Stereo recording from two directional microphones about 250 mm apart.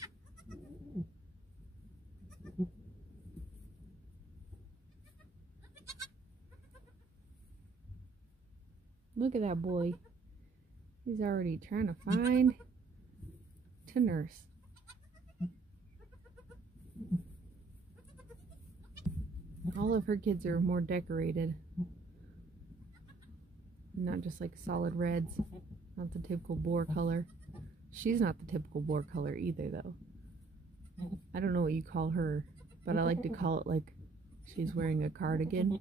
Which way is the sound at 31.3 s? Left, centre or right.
Right.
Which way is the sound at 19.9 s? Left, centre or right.
Right.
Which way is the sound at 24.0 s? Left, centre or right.
Right.